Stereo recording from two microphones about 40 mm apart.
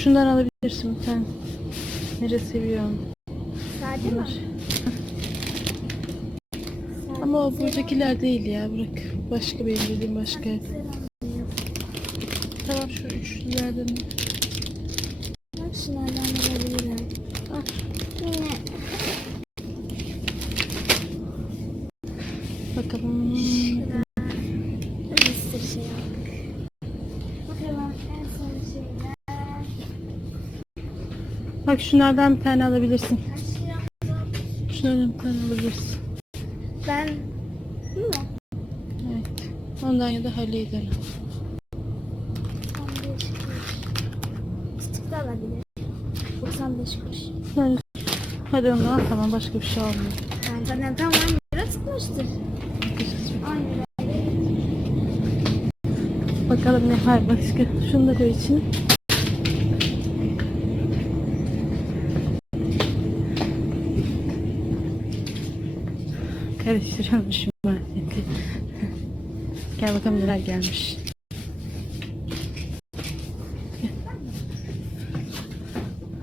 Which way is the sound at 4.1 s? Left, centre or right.
Centre.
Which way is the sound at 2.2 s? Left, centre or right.
Centre.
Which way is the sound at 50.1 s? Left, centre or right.
Right.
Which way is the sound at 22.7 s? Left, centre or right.
Centre.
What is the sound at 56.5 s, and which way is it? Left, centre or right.
Speech, centre.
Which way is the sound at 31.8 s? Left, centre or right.
Centre.